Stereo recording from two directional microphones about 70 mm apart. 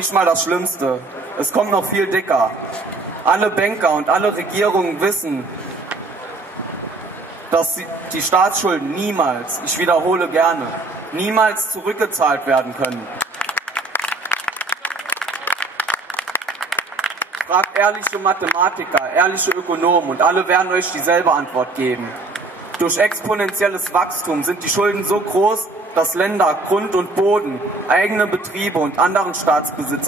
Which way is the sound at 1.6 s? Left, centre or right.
Centre.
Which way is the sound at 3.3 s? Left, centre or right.
Right.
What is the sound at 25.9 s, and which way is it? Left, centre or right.
A man's voice, centre.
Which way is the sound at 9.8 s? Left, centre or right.
Right.